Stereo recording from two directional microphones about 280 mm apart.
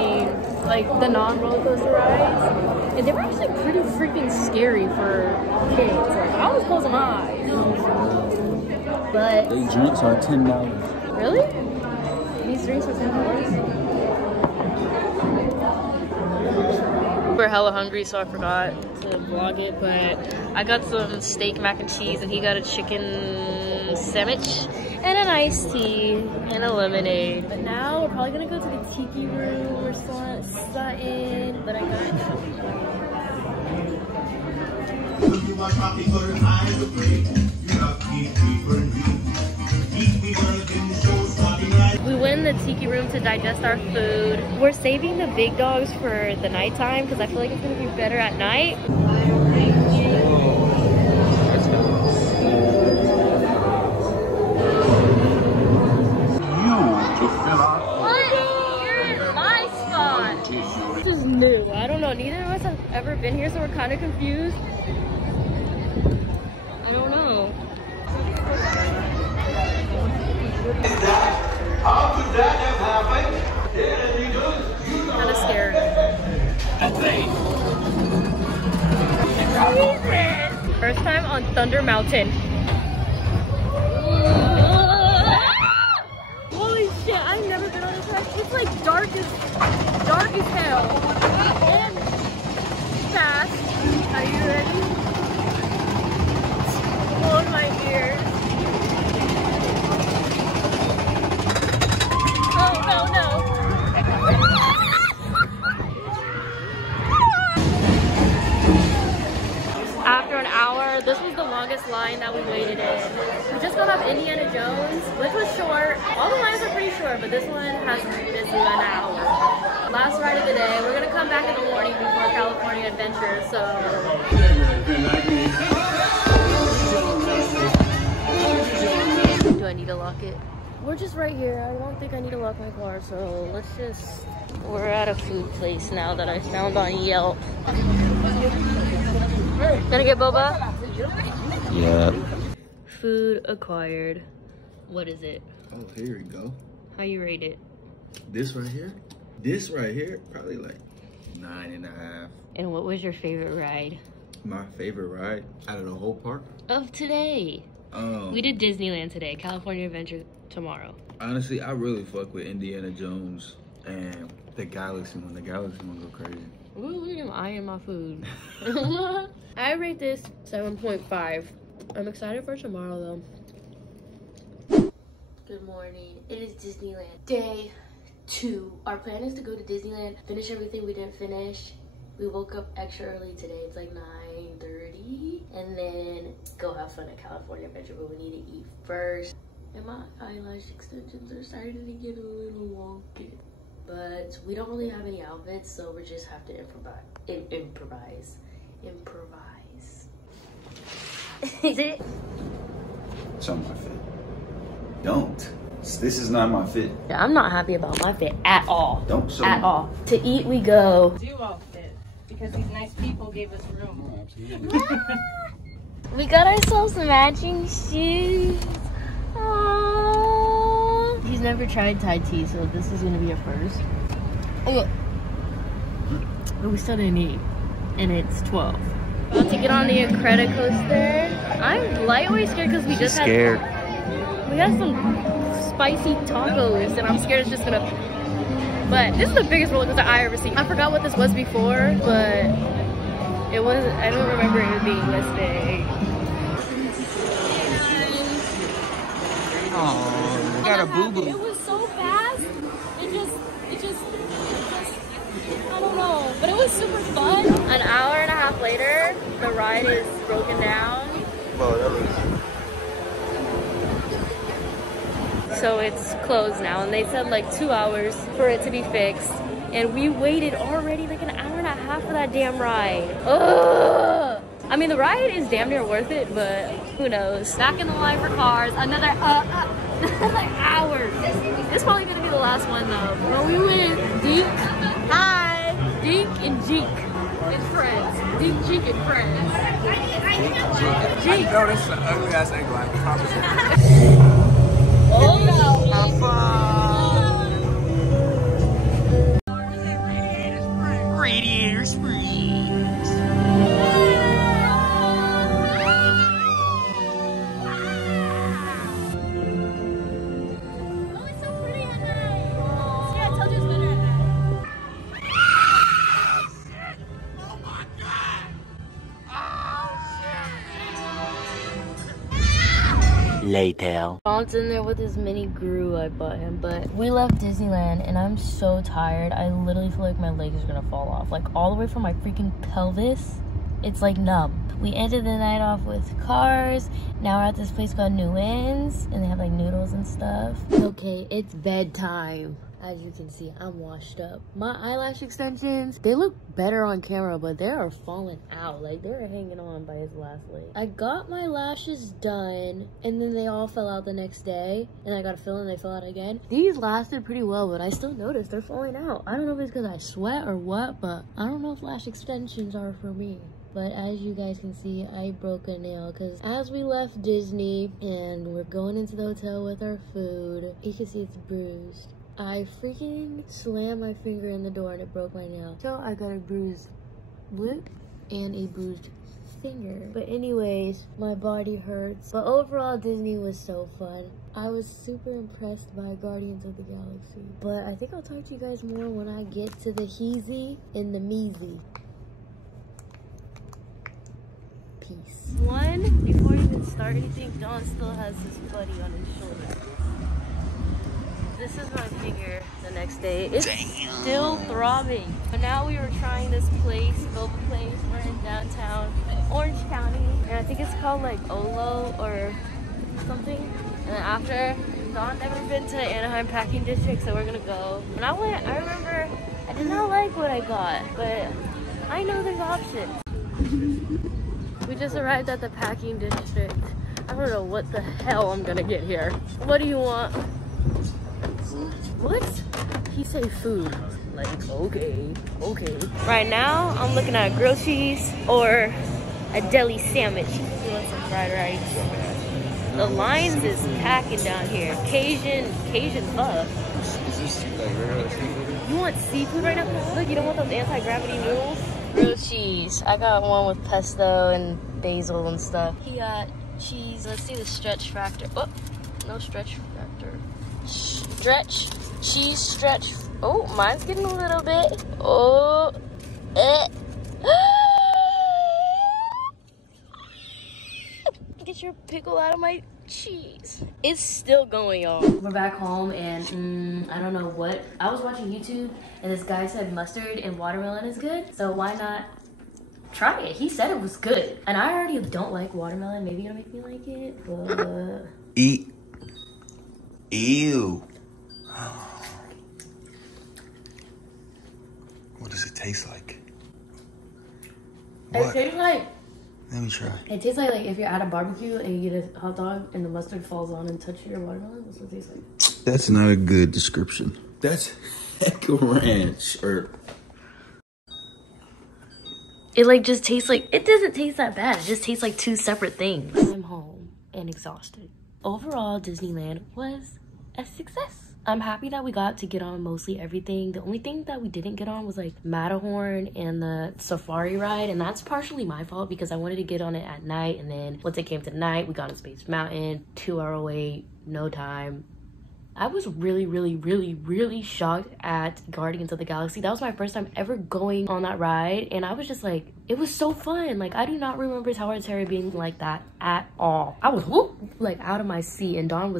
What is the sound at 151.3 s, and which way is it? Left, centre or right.
Speech, centre.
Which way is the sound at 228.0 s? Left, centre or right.
Centre.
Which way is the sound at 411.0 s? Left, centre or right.
Centre.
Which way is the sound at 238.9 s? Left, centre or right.
Centre.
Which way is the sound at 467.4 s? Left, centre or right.
Centre.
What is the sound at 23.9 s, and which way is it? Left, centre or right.
A woman's voice, centre.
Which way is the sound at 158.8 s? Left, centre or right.
Centre.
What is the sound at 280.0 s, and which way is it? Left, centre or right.
Chatter, centre.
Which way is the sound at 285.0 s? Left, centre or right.
Centre.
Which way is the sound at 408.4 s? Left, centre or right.
Centre.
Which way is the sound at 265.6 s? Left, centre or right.
Centre.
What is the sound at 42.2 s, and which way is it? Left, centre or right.
Speech, centre.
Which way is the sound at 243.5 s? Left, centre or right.
Centre.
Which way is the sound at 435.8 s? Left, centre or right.
Centre.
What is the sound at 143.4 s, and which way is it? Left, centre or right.
Speech, centre.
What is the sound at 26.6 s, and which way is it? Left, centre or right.
A woman's voice, centre.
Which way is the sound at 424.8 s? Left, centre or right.
Centre.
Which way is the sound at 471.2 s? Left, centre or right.
Left.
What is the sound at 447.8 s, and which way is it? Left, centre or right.
Speech, centre.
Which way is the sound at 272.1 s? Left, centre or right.
Centre.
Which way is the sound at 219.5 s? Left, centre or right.
Centre.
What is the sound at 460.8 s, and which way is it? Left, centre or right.
Speech, centre.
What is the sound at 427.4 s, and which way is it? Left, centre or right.
Speech, centre.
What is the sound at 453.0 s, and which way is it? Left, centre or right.
Speech, centre.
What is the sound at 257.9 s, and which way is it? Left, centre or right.
Speech, centre.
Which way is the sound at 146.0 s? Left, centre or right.
Centre.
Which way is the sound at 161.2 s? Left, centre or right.
Centre.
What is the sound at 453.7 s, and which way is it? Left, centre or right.
Speech, centre.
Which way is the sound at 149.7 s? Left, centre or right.
Right.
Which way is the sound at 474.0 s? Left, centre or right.
Left.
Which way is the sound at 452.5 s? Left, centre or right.
Left.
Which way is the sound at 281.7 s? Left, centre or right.
Centre.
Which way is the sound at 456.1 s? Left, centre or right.
Centre.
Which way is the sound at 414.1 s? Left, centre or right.
Centre.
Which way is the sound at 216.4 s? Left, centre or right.
Centre.